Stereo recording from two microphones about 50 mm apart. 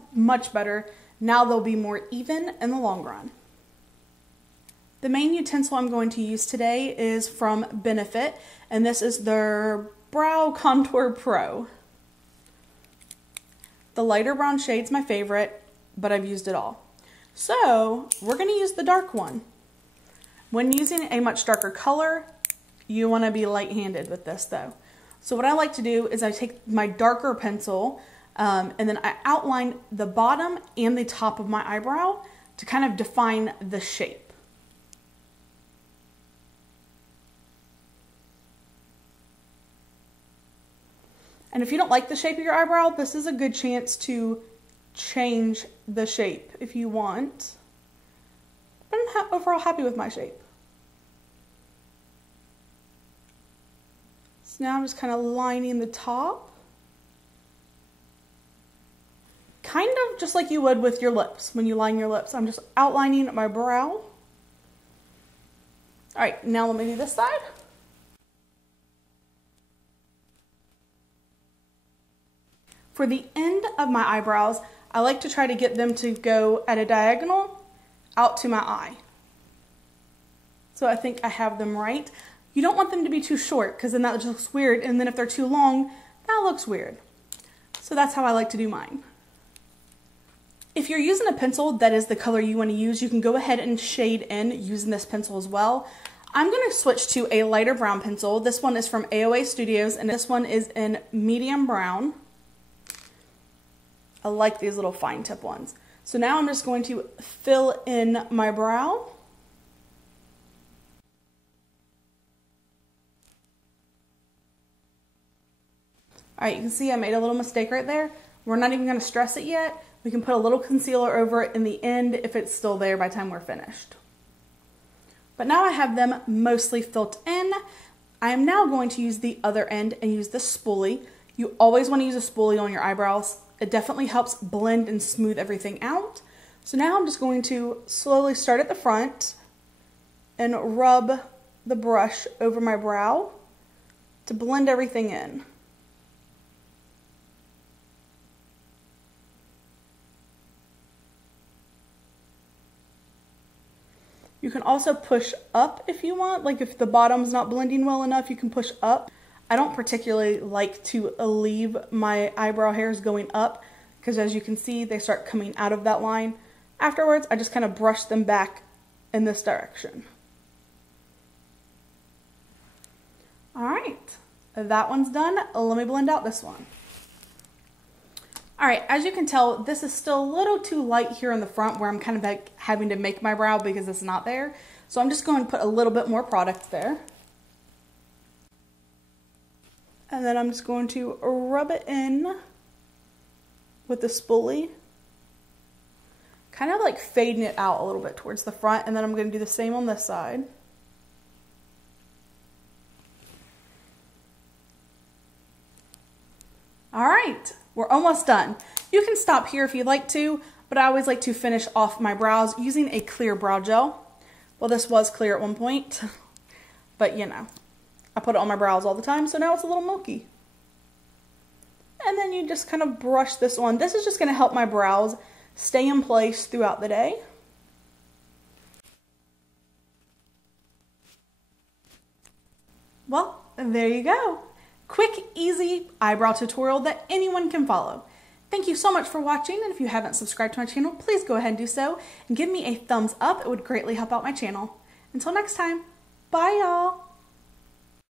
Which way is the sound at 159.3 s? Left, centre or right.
Centre.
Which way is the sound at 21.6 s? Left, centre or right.
Right.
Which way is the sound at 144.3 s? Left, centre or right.
Centre.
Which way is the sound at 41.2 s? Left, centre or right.
Centre.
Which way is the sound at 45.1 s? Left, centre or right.
Centre.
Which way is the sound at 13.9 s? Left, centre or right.
Centre.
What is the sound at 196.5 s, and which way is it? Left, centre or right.
A woman's voice, centre.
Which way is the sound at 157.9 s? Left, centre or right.
Right.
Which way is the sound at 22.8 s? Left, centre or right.
Centre.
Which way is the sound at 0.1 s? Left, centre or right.
Right.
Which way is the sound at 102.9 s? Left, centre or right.
Centre.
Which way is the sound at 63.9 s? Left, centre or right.
Centre.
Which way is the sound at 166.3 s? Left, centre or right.
Centre.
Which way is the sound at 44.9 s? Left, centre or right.
Centre.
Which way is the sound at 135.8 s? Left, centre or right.
Centre.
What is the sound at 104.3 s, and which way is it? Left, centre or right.
Speech, right.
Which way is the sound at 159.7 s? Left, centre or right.
Right.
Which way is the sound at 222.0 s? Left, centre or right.
Centre.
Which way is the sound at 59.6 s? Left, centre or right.
Right.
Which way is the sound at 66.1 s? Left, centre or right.
Centre.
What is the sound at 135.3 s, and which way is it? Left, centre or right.
Speech, centre.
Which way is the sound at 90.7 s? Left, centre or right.
Centre.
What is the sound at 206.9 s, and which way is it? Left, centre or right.
A woman's voice, centre.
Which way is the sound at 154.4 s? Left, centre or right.
Centre.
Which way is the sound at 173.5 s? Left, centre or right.
Right.